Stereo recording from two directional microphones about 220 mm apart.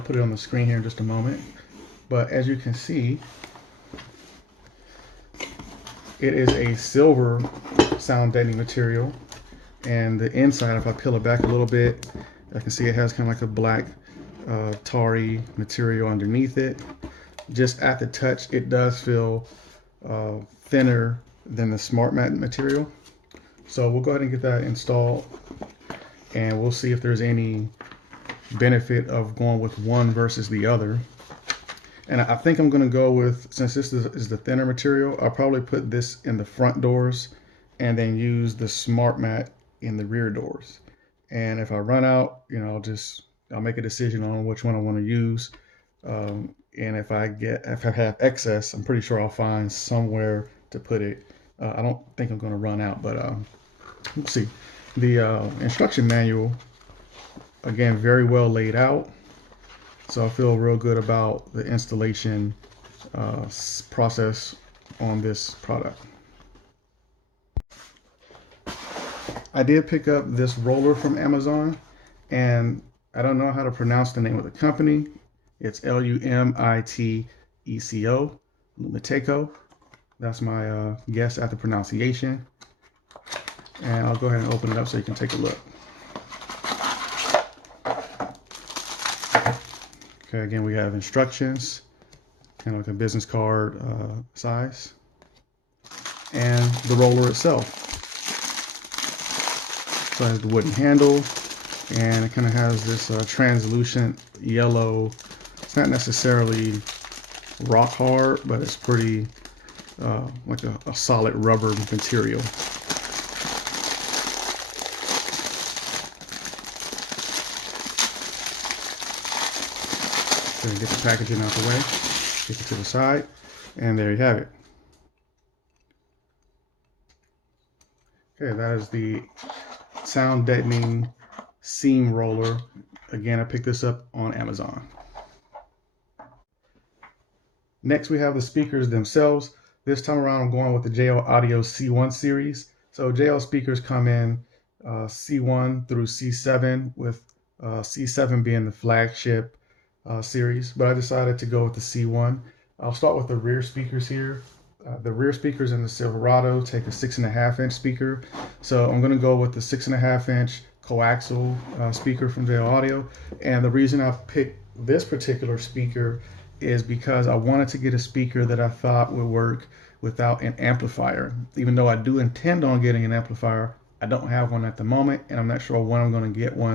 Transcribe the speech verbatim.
put it on the screen here in just a moment. But as you can see, it is a silver sound deadening material. And the inside, if I peel it back a little bit, I can see it has kind of like a black uh, tarry material underneath it. Just at the touch, it does feel uh, thinner than the SmartMat material. So we'll go ahead and get that installed, and we'll see if there's any benefit of going with one versus the other. And I think I'm going to go with, since this is, is the thinner material, I'll probably put this in the front doors and then use the SmartMat in the rear doors. And if I run out, you know, I'll just, I'll make a decision on which one I want to use. Um, and if I get, if I have excess, I'm pretty sure I'll find somewhere to put it. Uh, I don't think I'm going to run out, but um, we'll see. The uh, instruction manual, again, very well laid out. So I feel real good about the installation uh, process on this product. I did pick up this roller from Amazon, and I don't know how to pronounce the name of the company. It's L U M I T E C O, Lumiteco. That's my uh, guess at the pronunciation. And I'll go ahead and open it up so you can take a look. Okay, again, we have instructions, kind of like a business card uh, size, and the roller itself. So it has the wooden handle, and it kind of has this uh, translucent yellow. It's not necessarily rock hard, but it's pretty uh, like a, a solid rubber material. So get the packaging out the way, get it to the side, and there you have it. Okay, that is the sound deadening seam roller. Again, I picked this up on Amazon. Next, we have the speakers themselves. This time around, I'm going with the J L Audio C one series. So J L speakers come in uh, C one through C seven, with uh, C seven being the flagship uh, series, but I decided to go with the C one. I'll start with the rear speakers here. Uh, the rear speakers in the Silverado take a six and a half inch speaker. So I'm going to go with the six and a half inch coaxial uh, speaker from J L Audio. And the reason I picked this particular speaker is because I wanted to get a speaker that I thought would work without an amplifier. Even though I do intend on getting an amplifier, I don't have one at the moment, and I'm not sure when I'm going to get one.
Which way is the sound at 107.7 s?
45° left (ahead or behind).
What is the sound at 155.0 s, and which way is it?
Speech, 50° left (ahead or behind).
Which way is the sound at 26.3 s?
50° left (ahead or behind).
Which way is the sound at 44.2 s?
50° left (ahead or behind).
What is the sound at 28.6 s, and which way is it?
Speech, 50° left (ahead or behind).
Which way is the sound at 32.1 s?
50° left (ahead or behind).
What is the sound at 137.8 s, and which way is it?
Speech, 50° left (ahead or behind).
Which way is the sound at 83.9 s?
50° left (ahead or behind).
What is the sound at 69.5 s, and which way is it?
Speech, 35° left (ahead or behind).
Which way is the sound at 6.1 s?
50° left (ahead or behind).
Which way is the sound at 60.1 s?
50° left (ahead or behind).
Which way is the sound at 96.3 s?
45° left (ahead or behind).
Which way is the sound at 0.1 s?
50° left (ahead or behind).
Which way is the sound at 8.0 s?
50° left (ahead or behind).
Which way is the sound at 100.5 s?
50° left (ahead or behind).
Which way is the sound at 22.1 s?
45° left (ahead or behind).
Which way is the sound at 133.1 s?
45° left (ahead or behind).